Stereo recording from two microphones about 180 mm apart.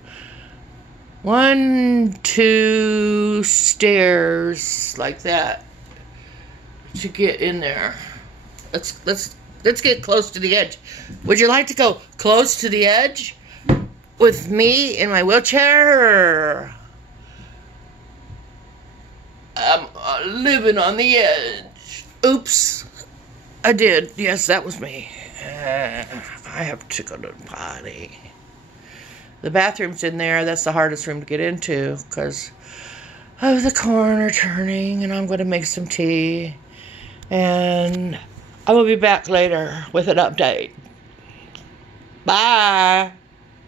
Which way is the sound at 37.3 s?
10° right (ahead or behind).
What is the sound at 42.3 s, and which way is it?
Speech, 5° right (ahead or behind).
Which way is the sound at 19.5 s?
25° right (ahead or behind).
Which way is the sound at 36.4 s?
35° left (ahead or behind).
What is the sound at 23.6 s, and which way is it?
Speech, 10° right (ahead or behind).